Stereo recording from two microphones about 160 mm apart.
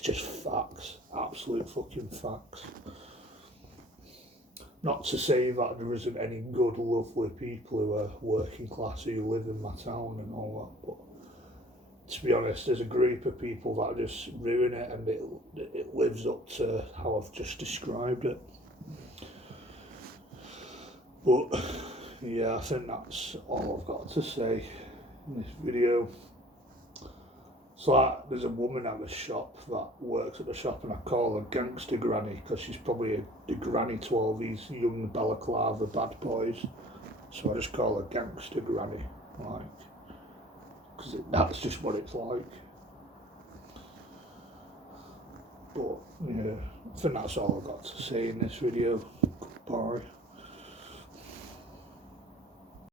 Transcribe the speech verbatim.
Just facts, absolute fucking facts. Not to say that there isn't any good, lovely people who are working class who live in my town and all that, but to be honest, there's a group of people that just ruin it, and it, it lives up to how I've just described it. But yeah, I think that's all I've got to say in this video. So like, there's a woman at the shop that works at the shop, and I call her Gangster Granny because she's probably a, the granny to all these young balaclava bad boys. So I just call her Gangster Granny, like, because that's just what it's like. But yeah, I think that's all I've got to say in this video. Goodbye.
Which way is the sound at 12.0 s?
45° right (ahead or behind).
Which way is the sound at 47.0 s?
45° right (ahead or behind).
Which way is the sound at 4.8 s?
40° right (ahead or behind).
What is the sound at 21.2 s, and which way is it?
Speech, 45° right (ahead or behind).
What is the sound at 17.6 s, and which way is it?
Speech, 45° right (ahead or behind).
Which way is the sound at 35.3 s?
40° right (ahead or behind).